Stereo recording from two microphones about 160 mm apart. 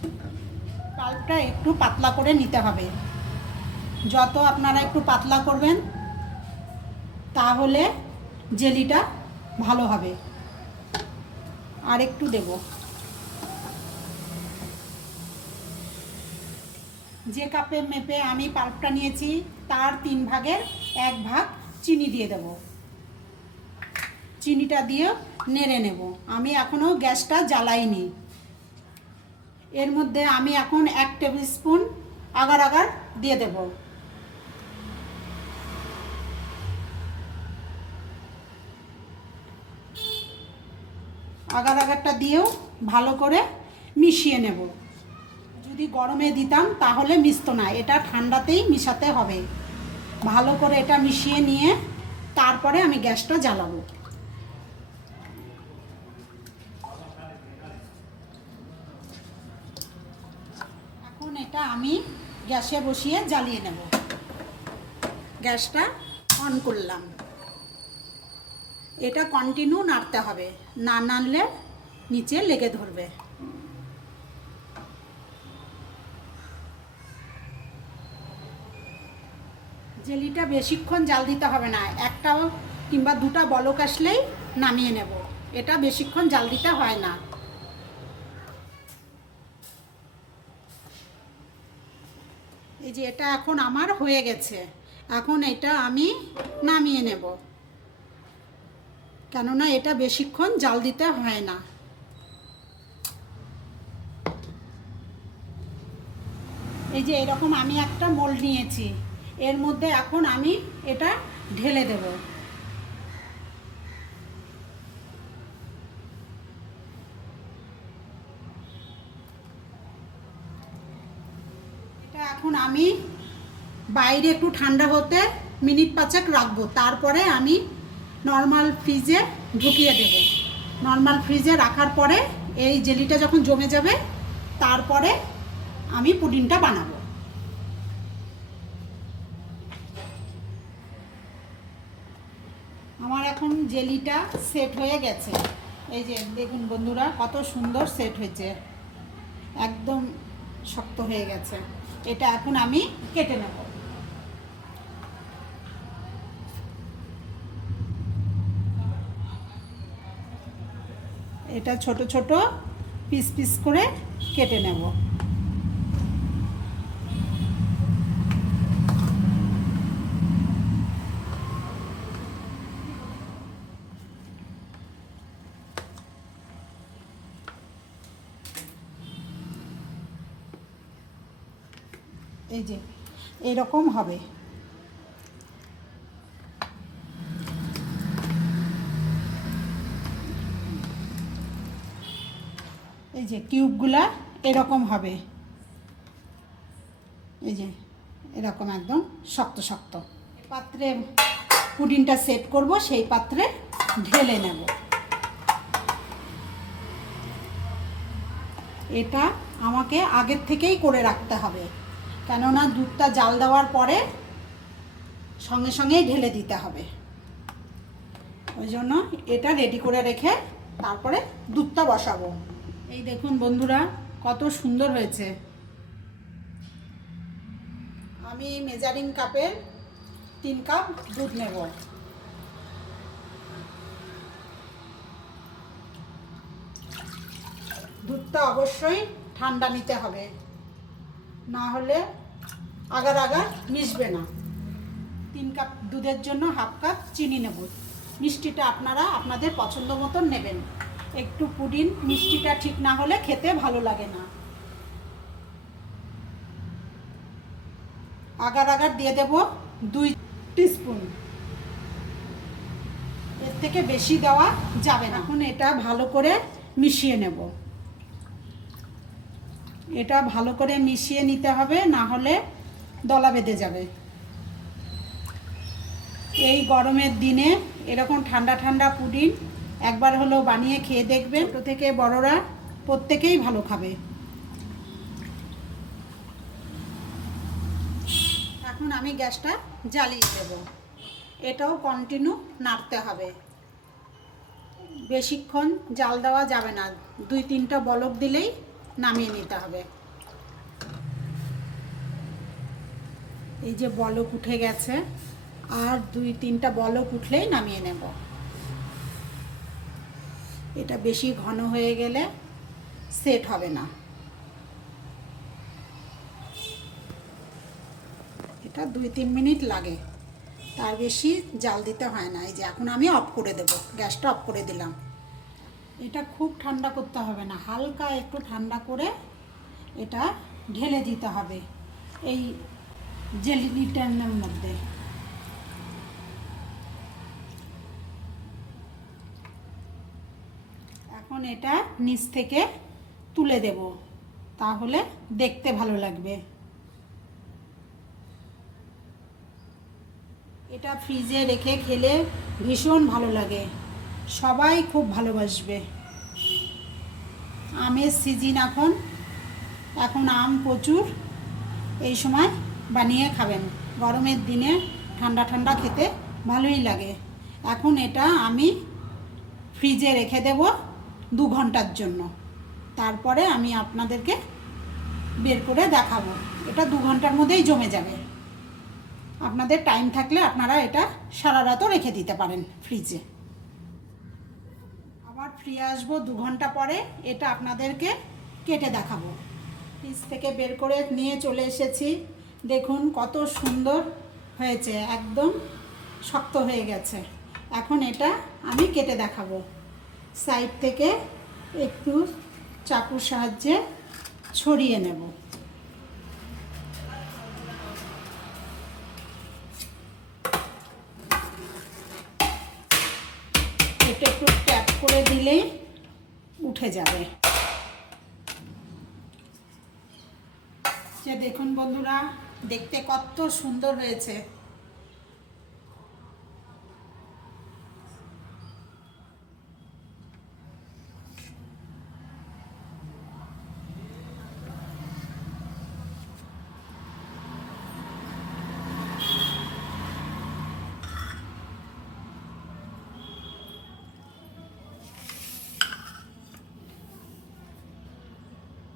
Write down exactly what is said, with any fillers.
পাল্পটা একটু পাতলা করে নিতে হবে। যত আপনারা একটু পাতলা করবেন তাহলে জেলিটা ভালো হবে। আর একটু দেব। যে কাপে মেপে আমি পাল্পটা নিয়েছি তার তিন ভাগের এক ভাগ চিনি দিয়ে দেব। চিনিটা দিয়ে নেড়ে নেব। আমি এখনও গ্যাসটা জ্বালাইনি। এর মধ্যে আমি এখন এক টেবিল স্পুন আগার আগার দিয়ে দেব। আগার আগারটা দিয়েও ভালো করে মিশিয়ে নেব। যদি গরমে দিতাম তাহলে মিশতো না, এটা ঠান্ডাতেই মিশাতে হবে। ভালো করে এটা মিশিয়ে নিয়ে তারপরে আমি গ্যাসটা জ্বালাবো। এখন এটা আমি গ্যাসে বসিয়ে জ্বালিয়ে নেব। গ্যাসটা অন করলাম। এটা কন্টিনিউ নাড়তে হবে, না নাড়লে নিচে লেগে ধরবে। জেলিটা বেশিক্ষণ জাল দিতে হবে না, একটা কিংবা দুটা বলক আসলেই নামিয়ে নেব। এটা বেশিক্ষণ জাল দিতে হয় না। এই যে এটা এখন আমার হয়ে গেছে। এখন এটা আমি নামিয়ে নেব, কেননা এটা বেশিক্ষণ জাল দিতে হয় না। এই যে এরকম আমি একটা মোল্ড নিয়েছি, এর মধ্যে এখন আমি এটা ঢেলে দেব। এটা এখন আমি বাইরে একটু ঠান্ডা হতে মিনিট পাঁচেক রাখবো, তারপরে আমি নর্মাল ফ্রিজে ঢুকিয়ে দেব। নর্মাল ফ্রিজে রাখার পরে এই জেলিটা যখন জমে যাবে তারপরে আমি পুডিংটা বানাবো। আমার এখন জেলিটা সেট হয়ে গেছে। এই যে দেখুন বন্ধুরা, কত সুন্দর সেট হয়েছে, একদম শক্ত হয়ে গেছে। এটা এখন আমি কেটে নেব। এটা ছোট ছোট পিস পিস করে কেটে নেব। এই যে এরকম হবে। এই যে কিউবগুলা এরকম হবে। এই যে এরকম একদম শক্ত শক্ত। পাত্রে পুডিংটা সেট করব, সেই পাত্রে ঢেলে নেব। এটা আমাকে আগের থেকেই করে রাখতে হবে, কেননা দুধটা জাল দেওয়ার পরে সঙ্গে সঙ্গেই ঢেলে দিতে হবে। ওই জন্য এটা রেডি করে রেখে তারপরে দুধটা বসাবো। এই দেখুন বন্ধুরা, কত সুন্দর হয়েছে। আমি মেজারিং কাপের তিন কাপ দুধ নেব। দুধটা অবশ্যই ঠান্ডা নিতে হবে, না হলে আগার আগার মিশবে না। তিন কাপ দুধের জন্য হাফ কাপ চিনি নেব। মিষ্টিটা আপনারা আপনাদের পছন্দ মতন নেবেন। একটু পুডিং মিষ্টিটা ঠিক না হলে খেতে ভালো লাগে না। আগার আগার দিয়ে দেব দুই টিস্পুন, এর থেকে বেশি দেওয়া যাবে না। এখন এটা ভালো করে মিশিয়ে নেব। এটা ভালো করে মিশিয়ে নিতে হবে, না হলে দলা বেঁধে যাবে। এই গরমের দিনে এরকম ঠান্ডা ঠান্ডা পুডিং একবার হলেও বানিয়ে খেয়ে দেখবেন। ছোটো থেকে বড়রা প্রত্যেকেই ভালো খাবে। এখন আমি গ্যাসটা জ্বালিয়ে দেব। এটাও কন্টিনিউ নাড়তে হবে, বেশিক্ষণ জাল দেওয়া যাবে না। দুই তিনটা বলক দিলেই নামিয়ে নিতে হবে। এই যে বলক উঠে গেছে, আর দুই তিনটা বলক উঠলেই নামিয়ে নেব। এটা বেশি ঘন হয়ে গেলে সেট হবে না। এটা দুই তিন মিনিট লাগে, তার বেশি জাল দিতে হয় না। এই যে এখন আমি অফ করে দেব, গ্যাসটা অফ করে দিলাম। এটা খুব ঠান্ডা করতে হবে না, হালকা একটু ঠান্ডা করে এটা ঢেলে দিতে হবে এই জেলিটার মধ্যে। এখন এটা নিচ থেকে তুলে দেব, তাহলে দেখতে ভালো লাগবে। এটা ফ্রিজে রেখে খেলে ভীষণ ভালো লাগে, সবাই খুব ভালোবাসবে। আমের সিজন এখন, এখন আম প্রচুর। এই সময় বানিয়ে খাবেন, গরমের দিনে ঠান্ডা ঠান্ডা খেতে ভালোই লাগে। এখন এটা আমি ফ্রিজে রেখে দেব দু ঘন্টার জন্য, তারপরে আমি আপনাদেরকে বের করে দেখাবো। এটা দু ঘন্টার মধ্যেই জমে যাবে। আপনাদের টাইম থাকলে আপনারা এটা সারা রাতও রেখে দিতে পারেন ফ্রিজে। আবার ফিরে আসবো দু ঘন্টা পরে, এটা আপনাদেরকে কেটে দেখাবো। ফ্রিজ থেকে বের করে নিয়ে চলে এসেছি, দেখুন কত সুন্দর হয়েছে, একদম শক্ত হয়ে গেছে। এখন এটা আমি কেটে দেখাবো। সাইড থেকে একটু চাকুর সাহায্যে ছড়িয়ে নেব। এটা একটু ট্যাপ করে দিলেই উঠে যাবে। যে দেখুন বন্ধুরা, দেখতে কত সুন্দর হয়েছে।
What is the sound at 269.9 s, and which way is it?
A woman's voice, 45° right (ahead or behind).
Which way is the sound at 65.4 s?
70° right (ahead or behind).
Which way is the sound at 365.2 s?
50° right (ahead or behind).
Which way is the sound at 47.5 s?
55° right (ahead or behind).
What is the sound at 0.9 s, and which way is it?
A woman's voice, 50° right (ahead or behind).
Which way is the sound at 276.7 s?
50° right (ahead or behind).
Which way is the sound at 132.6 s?
60° right (ahead or behind).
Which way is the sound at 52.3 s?
55° right (ahead or behind).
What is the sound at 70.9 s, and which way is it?
A woman's voice, 70° right (ahead or behind).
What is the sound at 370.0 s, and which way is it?
A woman's voice, 45° right (ahead or behind).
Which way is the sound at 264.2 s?
45° right (ahead or behind).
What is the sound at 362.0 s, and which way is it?
A woman's voice, 50° right (ahead or behind).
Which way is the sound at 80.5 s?
60° right (ahead or behind).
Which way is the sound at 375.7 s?
50° right (ahead or behind).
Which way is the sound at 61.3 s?
35° right (ahead or behind).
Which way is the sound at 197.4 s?
30° right (ahead or behind).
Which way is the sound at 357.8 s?
50° right (ahead or behind).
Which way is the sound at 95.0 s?
75° right (ahead or behind).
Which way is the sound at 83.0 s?
65° right (ahead or behind).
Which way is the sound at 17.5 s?
55° right (ahead or behind).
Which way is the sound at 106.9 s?
45° right (ahead or behind).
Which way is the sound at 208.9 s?
40° right (ahead or behind).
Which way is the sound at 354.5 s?
50° right (ahead or behind).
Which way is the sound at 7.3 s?
45° right (ahead or behind).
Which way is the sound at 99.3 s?
75° right (ahead or behind).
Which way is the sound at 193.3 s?
30° right (ahead or behind).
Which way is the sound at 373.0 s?
45° right (ahead or behind).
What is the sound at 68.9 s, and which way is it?
A woman's voice, 75° right (ahead or behind).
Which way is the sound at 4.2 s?
45° right (ahead or behind).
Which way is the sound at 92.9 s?
80° right.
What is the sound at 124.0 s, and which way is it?
A woman's voice, 65° right (ahead or behind).